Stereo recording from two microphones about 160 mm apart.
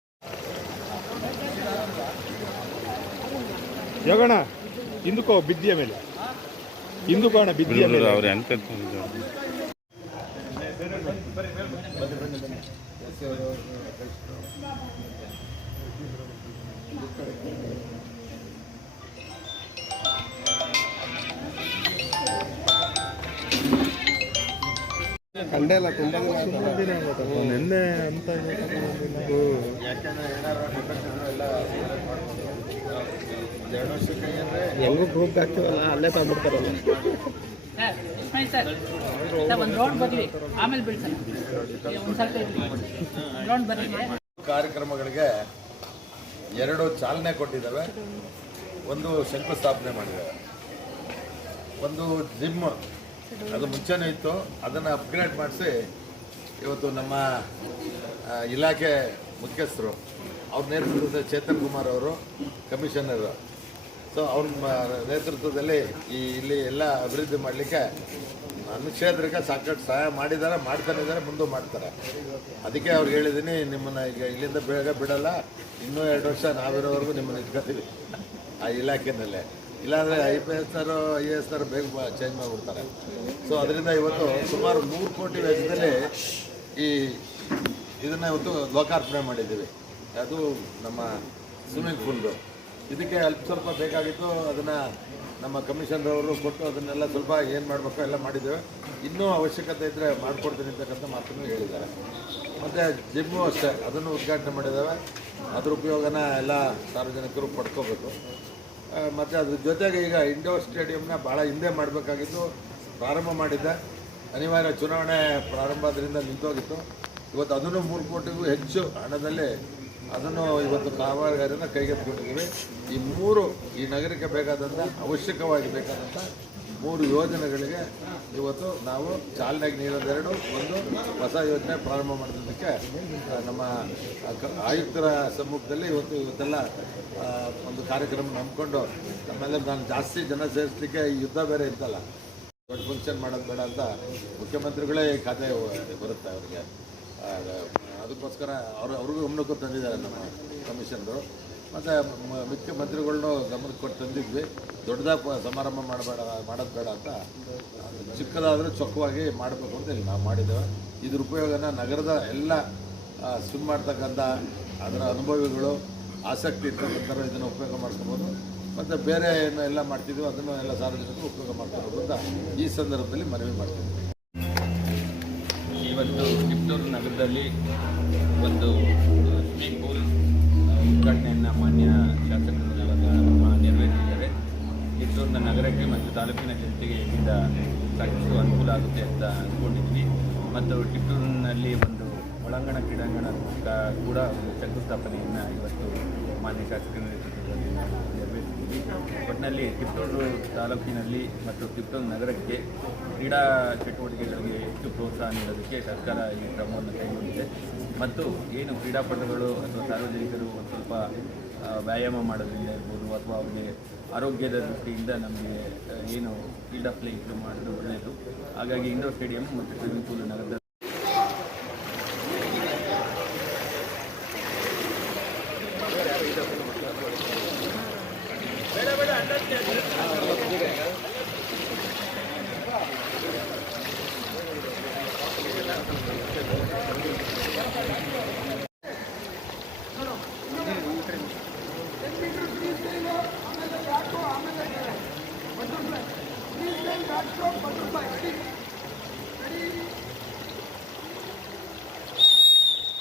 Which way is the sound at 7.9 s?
15° left (ahead or behind).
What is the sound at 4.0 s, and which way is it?
Speech, 60° left (ahead or behind).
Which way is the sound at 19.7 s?
50° right (ahead or behind).